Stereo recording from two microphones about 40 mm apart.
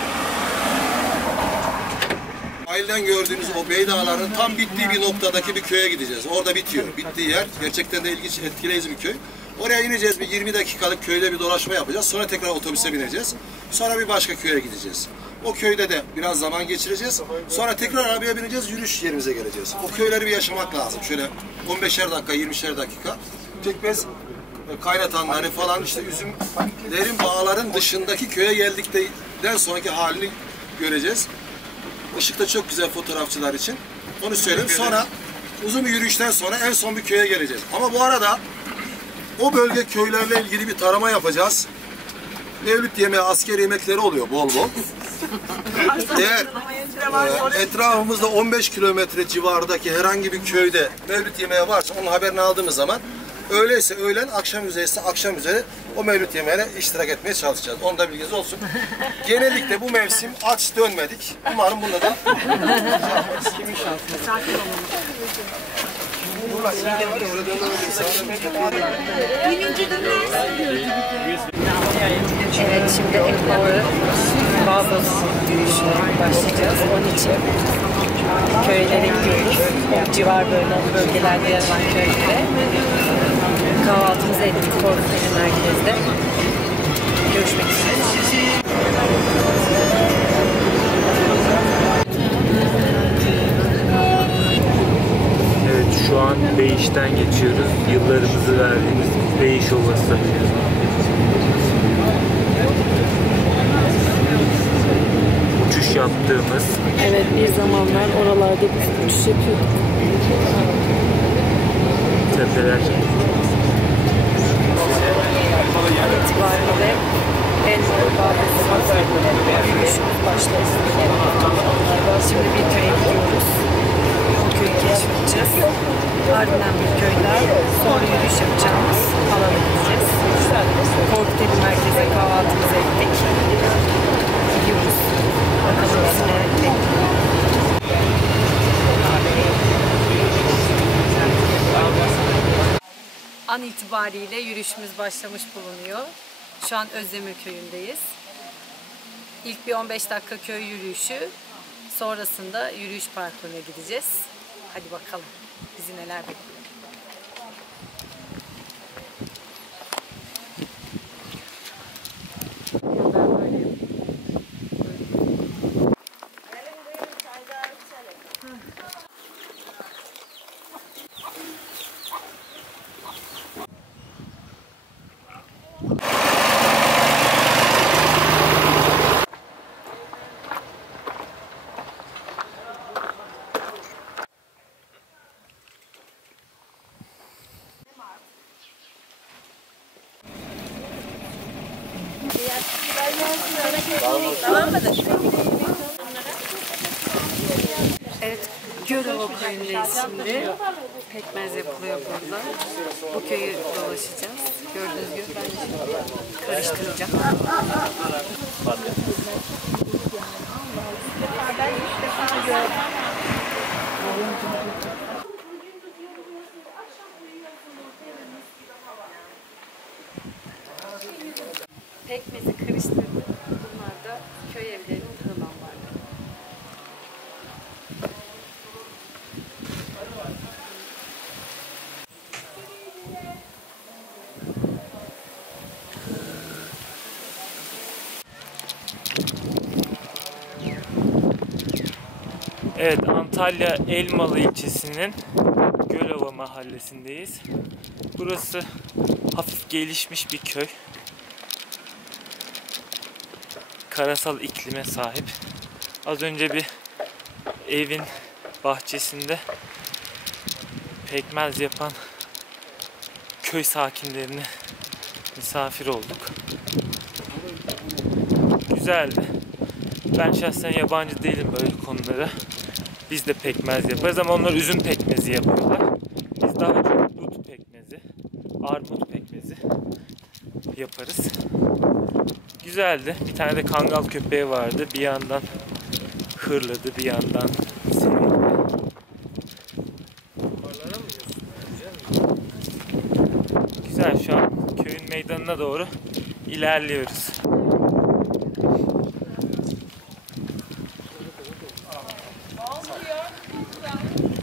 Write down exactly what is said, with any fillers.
Sahilden gördüğünüz o Beydağların tam bittiği bir noktadaki bir köye gideceğiz. Orada bitiyor. Bittiği yer. Gerçekten de ilginç, etkileyici bir köy. Oraya ineceğiz. Bir yirmi dakikalık köyde bir dolaşma yapacağız. Sonra tekrar otobüse bineceğiz. Sonra bir başka köye gideceğiz. O köyde de biraz zaman geçireceğiz. Sonra tekrar arabaya bineceğiz. Yürüyüş yerimize geleceğiz. O köyleri bir yaşamak lazım. Şöyle on beşer dakika, yirmişer dakika. Pekmez kaynatanları falan, işte üzümlerin, bağların dışındaki köye geldikten sonraki halini göreceğiz. Işıkta çok güzel fotoğrafçılar için. Onu söyleyeyim. Sonra uzun bir yürüyüşten sonra en son bir köye geleceğiz. Ama bu arada o bölge köylerle ilgili bir tarama yapacağız. Mevlüt yemeği, asker yemekleri oluyor bol bol. Eğer e, etrafımızda on beş kilometre civarındaki herhangi bir köyde mevlüt yemeği varsa onun haberini aldığımız zaman öğleyse öğlen, akşam üzeri ise akşam üzeri o mevlüt yemeğine iştirak etmeye çalışacağız. Onun da bilginiz olsun. Genellikle bu mevsim aç dönmedik. Umarım bunda da kimin şansı? Sakin olun. Evet, şimdi Ekbağı Bağbaz yürüyüşüne başlayacağız. Onun için köylere gidiyoruz. O civar bölgelerde yaşayan köylere. Kahvaltımızı ettik Korkuteli merkezde. Görüşmek üzere. Evet, şu an Beyiş'ten geçiyoruz. Yıllarımızı verdiğimiz Beyiş Ovası. Uçuş yaptığımız. Evet, bir zamanlar oralarda uçuş yapıyorduk. Tepeler. An itibariyle Elmalı Bağbaz'ın yürüyüşümüz başladı. Şimdi bir köye gidiyoruz. O köyü keşfedeceğiz. Ardından bir köyden sonra yürüyüş yapacağımız alana gideceğiz. Korkuteli merkeze kahvaltımızı ettik. Gidiyoruz. Bakalım bizi ne bekliyor. An itibariyle yürüyüşümüz başlamış bulunuyor. Şu an Özdemir köyündeyiz. İlk bir on beş dakika köy yürüyüşü. Sonrasında yürüyüş parkuruna gideceğiz. Hadi bakalım bizi neler bekliyor. Evet, Görova köyündeyiz şimdi. Pekmez yapılıyor burada. Bu köyü dolaşacağız. Gördüğünüz gibi ben şimdi karıştıracağım. Ben ilk defa gördüm. Pekmezi karıştırdık. Bunlar da köy evlerinin tığlamları. Evet, Antalya Elmalı ilçesinin Görova mahallesindeyiz. Burası hafif gelişmiş bir köy. Karasal iklime sahip. Az önce bir evin bahçesinde pekmez yapan köy sakinlerine misafir olduk. Güzeldi. Ben şahsen yabancı değilim böyle konulara. Biz de pekmez yaparız ama onlar üzüm pekmezi yapıyorlar. Biz daha çok dut pekmezi, armut pekmezi yaparız. Güzeldi. Bir tane de kangal köpeği vardı. Bir yandan hırladı, bir yandan sevildi. Güzel, şu an köyün meydanına doğru ilerliyoruz.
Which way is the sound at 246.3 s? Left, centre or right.
Centre.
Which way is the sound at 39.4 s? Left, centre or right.
Centre.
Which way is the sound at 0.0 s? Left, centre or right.
Centre.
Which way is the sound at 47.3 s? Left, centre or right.
Centre.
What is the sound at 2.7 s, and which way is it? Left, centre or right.
A man's voice, centre.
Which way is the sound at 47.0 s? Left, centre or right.
Centre.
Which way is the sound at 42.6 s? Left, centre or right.
Centre.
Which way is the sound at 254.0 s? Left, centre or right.
Centre.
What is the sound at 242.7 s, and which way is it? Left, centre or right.
Speech, centre.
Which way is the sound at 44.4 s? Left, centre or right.
Centre.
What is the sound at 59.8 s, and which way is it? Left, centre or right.
Speech, centre.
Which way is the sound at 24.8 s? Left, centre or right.
Centre.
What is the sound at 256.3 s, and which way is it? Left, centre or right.
Speech, centre.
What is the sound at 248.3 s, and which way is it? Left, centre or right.
Speech, centre.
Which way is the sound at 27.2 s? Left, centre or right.
Centre.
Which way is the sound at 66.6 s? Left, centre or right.
Centre.